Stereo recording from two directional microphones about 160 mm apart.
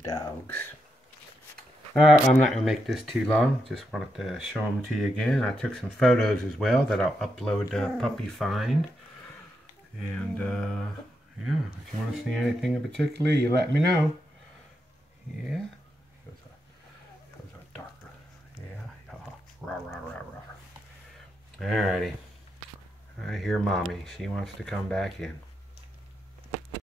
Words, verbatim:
dogs. Alright, I'm not going to make this too long. Just wanted to show them to you again. I took some photos as well that I'll upload to Puppy Find. And, uh, yeah, if you want to see anything in particular, you let me know. Yeah. Those are, those are darker. Yeah. Oh, rah, rah, rah, rah. Alrighty. I hear Mommy. She wants to come back in.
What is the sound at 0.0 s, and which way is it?
Speech, 15° left (ahead or behind).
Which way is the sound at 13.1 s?
90° right.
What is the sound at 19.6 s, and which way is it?
Speech, centre (ahead or behind).